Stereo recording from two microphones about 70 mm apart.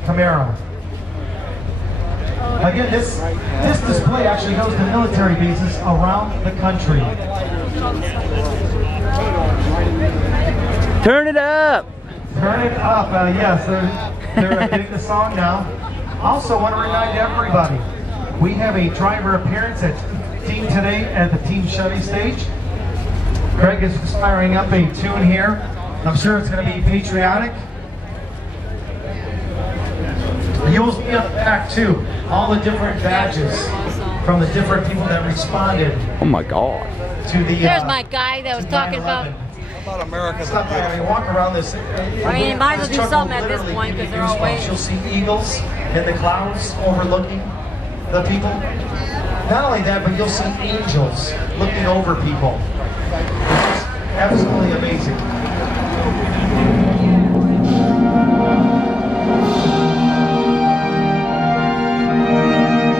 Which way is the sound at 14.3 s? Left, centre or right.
Centre.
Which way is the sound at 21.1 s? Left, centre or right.
Right.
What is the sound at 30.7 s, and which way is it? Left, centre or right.
A man's voice, centre.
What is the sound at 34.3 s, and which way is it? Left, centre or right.
Speech, left.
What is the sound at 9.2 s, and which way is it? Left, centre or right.
Vehicle, centre.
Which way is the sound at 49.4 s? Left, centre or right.
Left.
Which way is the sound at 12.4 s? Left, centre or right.
Right.